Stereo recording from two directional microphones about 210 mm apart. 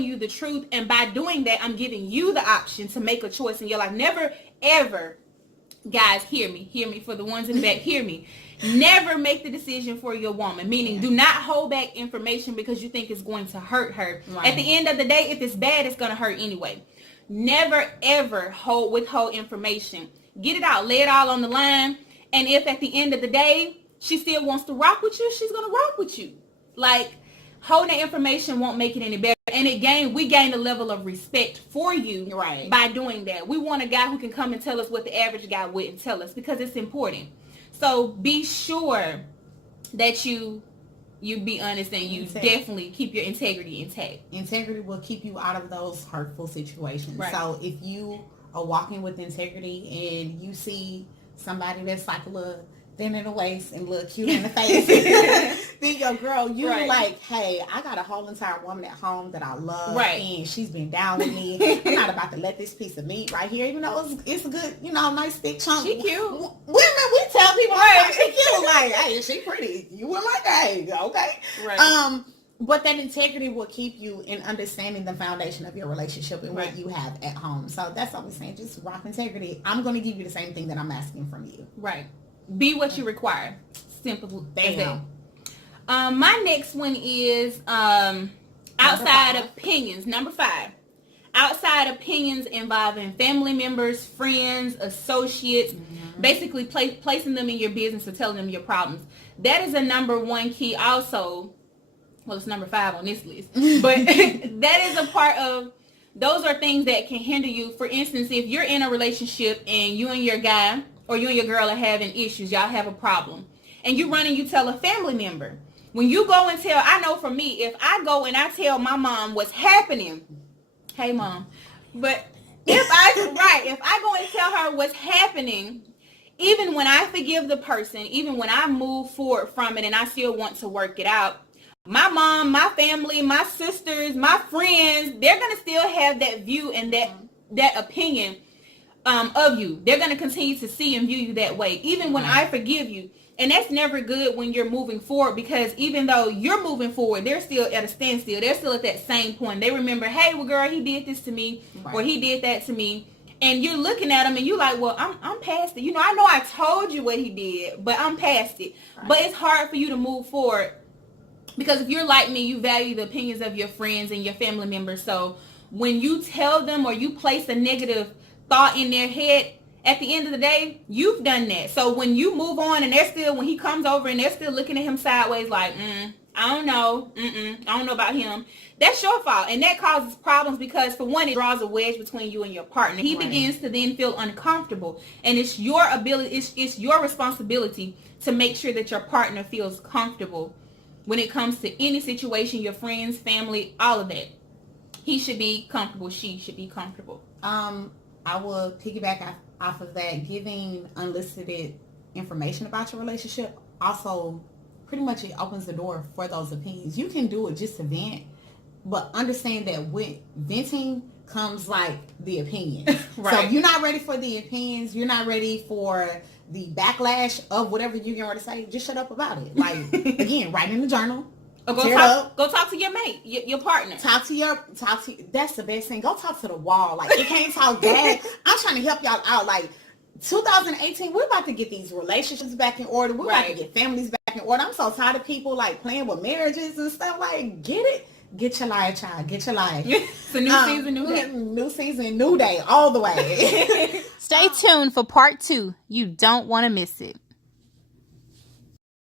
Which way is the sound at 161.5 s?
10° right (ahead or behind).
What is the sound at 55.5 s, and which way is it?
A woman's voice, 15° left (ahead or behind).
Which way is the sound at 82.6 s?
5° right (ahead or behind).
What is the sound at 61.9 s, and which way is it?
Speech, 20° left (ahead or behind).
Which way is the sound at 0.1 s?
5° right (ahead or behind).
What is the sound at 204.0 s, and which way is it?
A woman's voice, 15° left (ahead or behind).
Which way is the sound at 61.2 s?
10° right (ahead or behind).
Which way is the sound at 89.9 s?
10° right (ahead or behind).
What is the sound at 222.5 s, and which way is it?
A woman's voice, 5° right (ahead or behind).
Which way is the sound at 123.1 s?
15° left (ahead or behind).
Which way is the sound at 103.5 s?
20° left (ahead or behind).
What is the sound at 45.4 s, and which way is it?
Speech, 15° left (ahead or behind).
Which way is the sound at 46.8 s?
15° left (ahead or behind).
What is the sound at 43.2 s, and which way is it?
Speech, 10° right (ahead or behind).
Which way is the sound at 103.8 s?
5° right (ahead or behind).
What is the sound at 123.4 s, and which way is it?
A woman's voice, 5° right (ahead or behind).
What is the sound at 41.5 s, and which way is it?
Speech, 10° right (ahead or behind).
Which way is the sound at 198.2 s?
15° left (ahead or behind).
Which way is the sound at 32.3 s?
20° left (ahead or behind).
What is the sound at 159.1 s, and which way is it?
A woman's voice, 10° right (ahead or behind).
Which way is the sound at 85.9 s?
10° right (ahead or behind).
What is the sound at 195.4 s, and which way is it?
A woman's voice, 5° right (ahead or behind).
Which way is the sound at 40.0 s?
10° right (ahead or behind).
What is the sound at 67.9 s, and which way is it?
A woman's voice, 20° left (ahead or behind).